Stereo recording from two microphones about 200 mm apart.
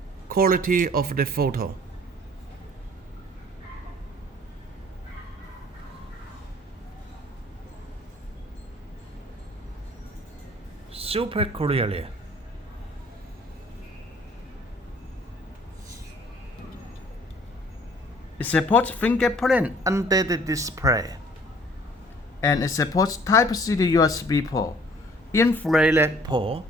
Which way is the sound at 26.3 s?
25° right (ahead or behind).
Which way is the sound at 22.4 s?
15° left (ahead or behind).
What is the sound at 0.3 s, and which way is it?
A man's voice, 45° right (ahead or behind).